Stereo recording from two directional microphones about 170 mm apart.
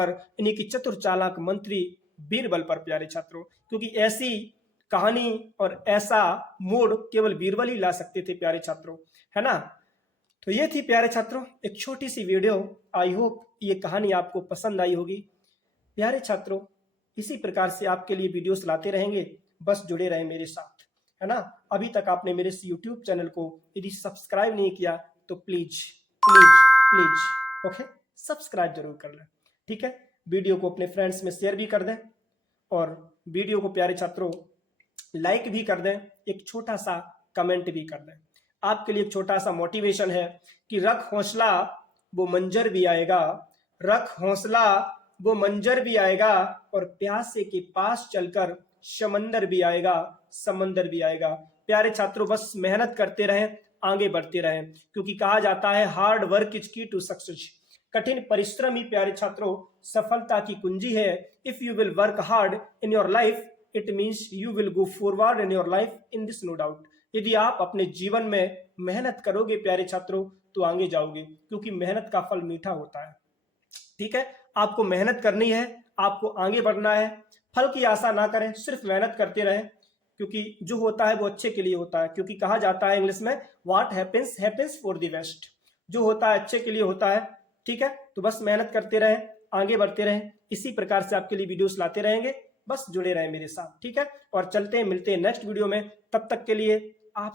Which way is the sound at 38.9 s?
15° left (ahead or behind).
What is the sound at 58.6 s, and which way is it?
Speech, 30° left (ahead or behind).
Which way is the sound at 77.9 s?
20° left (ahead or behind).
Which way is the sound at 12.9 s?
35° left (ahead or behind).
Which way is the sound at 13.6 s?
20° left (ahead or behind).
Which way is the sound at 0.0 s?
20° left (ahead or behind).